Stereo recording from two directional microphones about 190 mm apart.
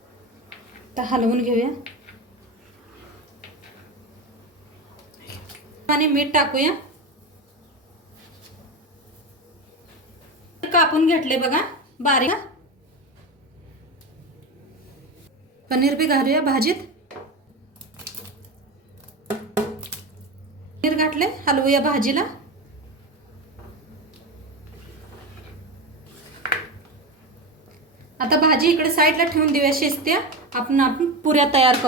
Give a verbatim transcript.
तर हलवून घेऊया आणि मीठ टाकूया. कापून घेतले बघा बारीक. पनीर बी घालूया भाजीत. पनीर घातले, हलवूया भाजीला. आता भाजी इकडे साईडला ठेवून देऊया शिजत्या. आपण आपण पुऱ्या तयार करू.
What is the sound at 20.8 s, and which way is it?
A woman's voice, 50° right (ahead or behind).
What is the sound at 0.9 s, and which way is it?
A woman's voice, 45° right (ahead or behind).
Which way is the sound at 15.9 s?
55° right (ahead or behind).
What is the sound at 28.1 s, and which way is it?
A woman's voice, 55° right (ahead or behind).